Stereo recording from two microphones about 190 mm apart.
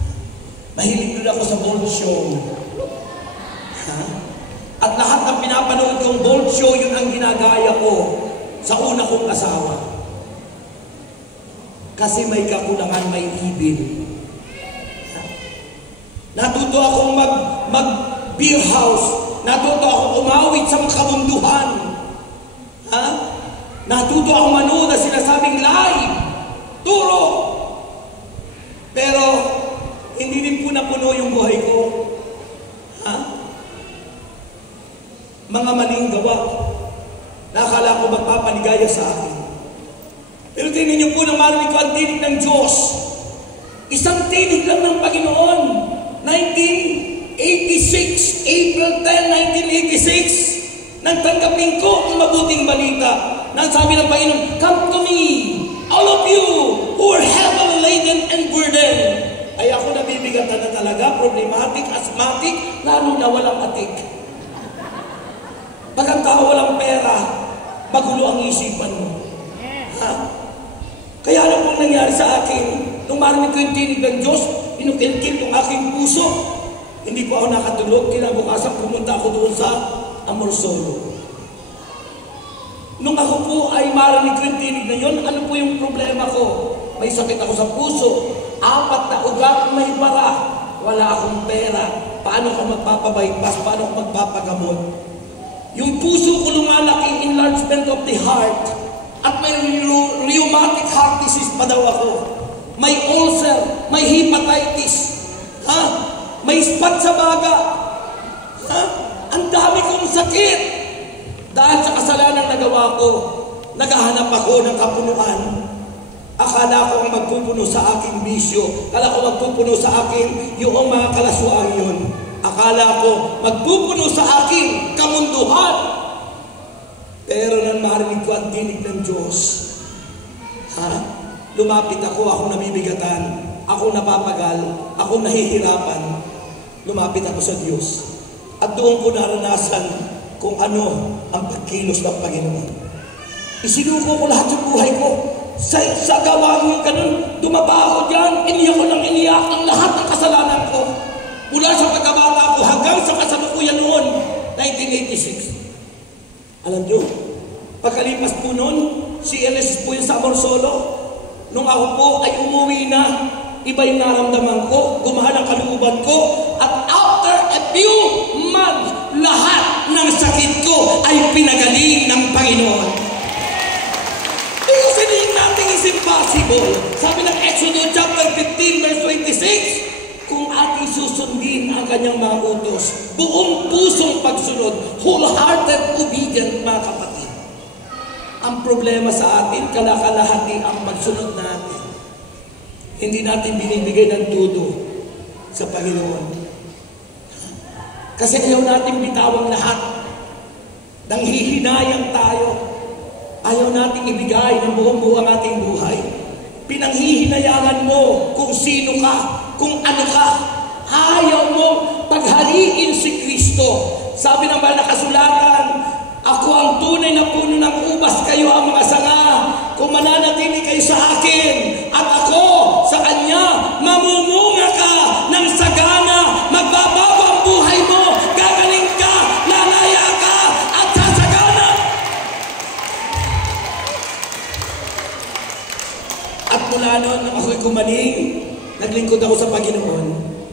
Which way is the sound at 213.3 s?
70° left (ahead or behind).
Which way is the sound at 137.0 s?
65° left (ahead or behind).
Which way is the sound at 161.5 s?
70° left (ahead or behind).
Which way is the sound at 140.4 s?
50° left (ahead or behind).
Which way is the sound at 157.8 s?
70° left (ahead or behind).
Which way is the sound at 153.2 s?
70° left (ahead or behind).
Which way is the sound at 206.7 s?
70° left (ahead or behind).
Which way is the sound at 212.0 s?
70° left (ahead or behind).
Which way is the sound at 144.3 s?
50° left (ahead or behind).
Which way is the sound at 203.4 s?
70° left (ahead or behind).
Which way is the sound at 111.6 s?
75° left (ahead or behind).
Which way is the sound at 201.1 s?
70° left (ahead or behind).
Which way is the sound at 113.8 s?
75° left (ahead or behind).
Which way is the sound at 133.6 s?
70° left (ahead or behind).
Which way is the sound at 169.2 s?
70° left (ahead or behind).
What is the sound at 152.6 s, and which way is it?
Speech, 75° left (ahead or behind).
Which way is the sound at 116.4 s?
60° left (ahead or behind).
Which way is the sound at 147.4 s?
55° left (ahead or behind).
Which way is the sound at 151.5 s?
65° left (ahead or behind).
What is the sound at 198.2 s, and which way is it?
A man's voice, 65° left (ahead or behind).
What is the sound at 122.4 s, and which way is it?
A man's voice, 65° left (ahead or behind).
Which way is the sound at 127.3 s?
70° left (ahead or behind).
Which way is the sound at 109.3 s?
75° left (ahead or behind).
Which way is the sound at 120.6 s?
65° left (ahead or behind).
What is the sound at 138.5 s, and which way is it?
A man's voice, 60° left (ahead or behind).